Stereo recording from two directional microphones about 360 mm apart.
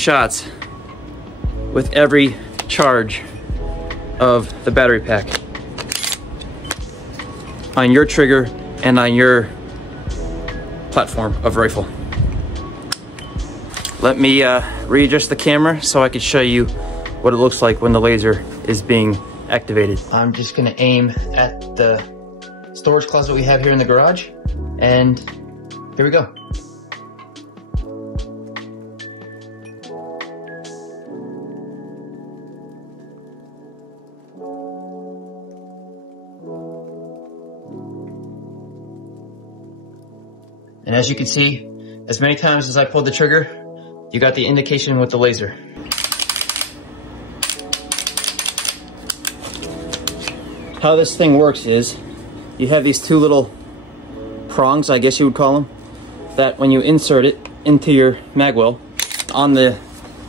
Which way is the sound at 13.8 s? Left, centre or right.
Centre.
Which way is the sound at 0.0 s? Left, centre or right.
Centre.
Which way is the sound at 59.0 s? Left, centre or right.
Centre.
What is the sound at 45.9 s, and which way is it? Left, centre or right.
Typing, centre.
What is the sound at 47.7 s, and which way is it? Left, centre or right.
Typewriter, centre.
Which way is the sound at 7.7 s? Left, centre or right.
Centre.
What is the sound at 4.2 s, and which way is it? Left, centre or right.
Speech, centre.